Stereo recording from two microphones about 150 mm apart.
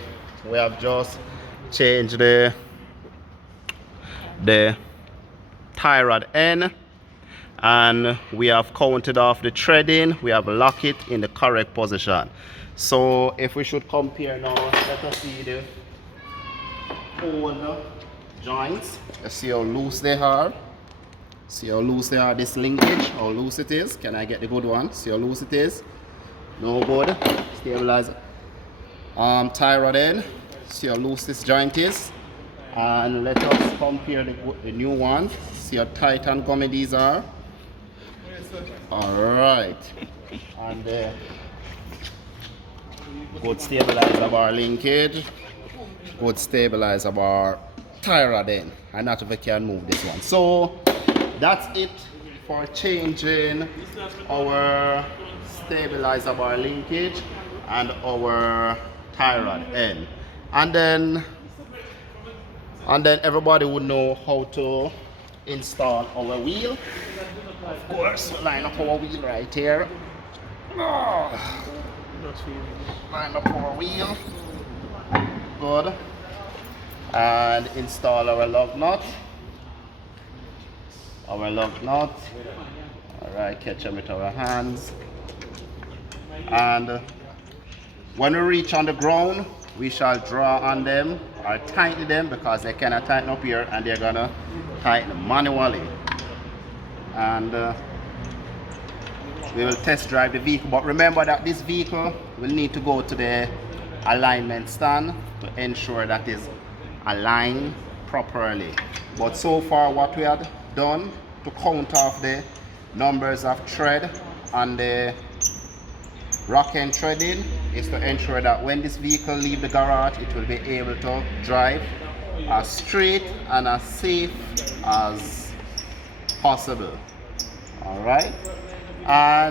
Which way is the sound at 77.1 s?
20° right (ahead or behind).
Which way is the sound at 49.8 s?
50° right (ahead or behind).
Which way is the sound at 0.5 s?
25° right (ahead or behind).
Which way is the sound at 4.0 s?
10° right (ahead or behind).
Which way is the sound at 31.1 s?
25° right (ahead or behind).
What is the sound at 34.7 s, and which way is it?
Speech, 70° right (ahead or behind).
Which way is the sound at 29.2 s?
60° right (ahead or behind).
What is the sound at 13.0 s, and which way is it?
Speech, 15° left (ahead or behind).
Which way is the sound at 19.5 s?
30° right (ahead or behind).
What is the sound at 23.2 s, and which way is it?
Speech, 70° right (ahead or behind).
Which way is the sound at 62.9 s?
20° left (ahead or behind).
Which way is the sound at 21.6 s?
65° right (ahead or behind).